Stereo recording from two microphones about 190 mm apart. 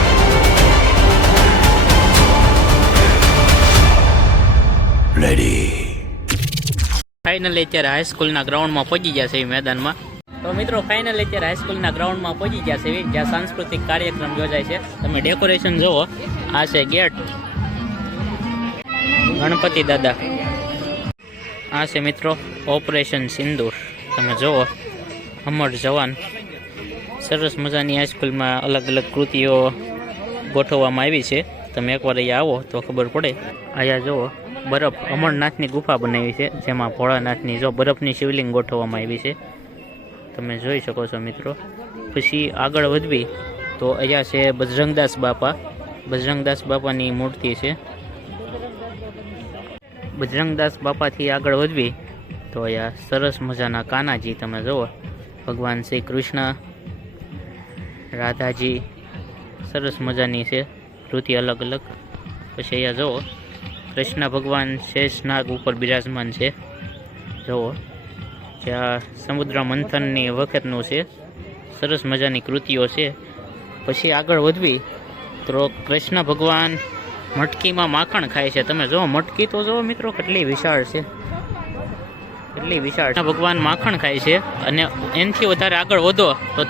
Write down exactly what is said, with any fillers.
Finally અત્યારે હાઈસ્કૂલના ગ્રાઉન્ડમાં પહોંચી ગયા છે મેદાનમાં. તો મિત્રો ફાઇનલી અત્યારે હાઈસ્કૂલના ગ્રાઉન્ડમાં પહોંચી ગયા છે જ્યાં સાંસ્કૃતિક કાર્યક્રમ યોજાય છે. તમે ડેકોરેશન જુઓ, આ છે ગેટ, ગણપતિ દાદા, આ છે મિત્રો ઓપરેશન સિંદૂર. તમે જુઓ અમર જવાન. સરસ મજાની હાઈસ્કૂલમાં અલગ અલગ કૃતિઓ ગોઠવવામાં આવી છે. તમે એકવાર અહીંયા આવો તો ખબર પડે. અહીંયા જુઓ બરફ, અમરનાથની ગુફા બનાવી છે જેમાં ભોળાનાથની જો બરફની શિવલિંગ ગોઠવવામાં આવી છે. તમે જોઈ શકો છો મિત્રો. પછી આગળ વધવી તો અહીંયા છે બજરંગદાસ બાપા. બજરંગદાસ બાપાની મૂર્તિ છે. બજરંગદાસ બાપાથી આગળ વધવી તો અહીંયા સરસ મજાના કાનાજી. તમે જુઓ ભગવાન શ્રી કૃષ્ણ, રાધાજી સરસ મજાની છે કૃતિ અલગ અલગ. પછી અહીંયા જુઓ કૃષ્ણ ભગવાન શેષનાગ ઉપર બિરાજમાન છે. જુઓ જ્યાં સમુદ્ર મંથનની વખતનું છે. સરસ મજાની કૃતિઓ છે. પછી આગળ વધવી તો કૃષ્ણ ભગવાન મટકીમાં માખણ ખાય છે. તમે જુઓ મટકી તો જુઓ મિત્રો કેટલી વિશાળ છે, કેટલી વિશાળ. ભગવાન માખણ ખાય છે. અને એનાથી વધારે આગળ વધો તો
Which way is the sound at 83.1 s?
5° left (ahead or behind).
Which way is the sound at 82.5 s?
15° left (ahead or behind).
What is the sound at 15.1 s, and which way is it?
Speech, 50° left (ahead or behind).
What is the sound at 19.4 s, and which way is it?
Speech, centre (ahead or behind).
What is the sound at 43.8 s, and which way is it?
Speech, 15° left (ahead or behind).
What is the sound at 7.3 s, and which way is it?
Speech, 5° right (ahead or behind).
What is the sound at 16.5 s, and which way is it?
Speech, 15° left (ahead or behind).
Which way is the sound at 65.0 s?
10° left (ahead or behind).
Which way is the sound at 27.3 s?
5° left (ahead or behind).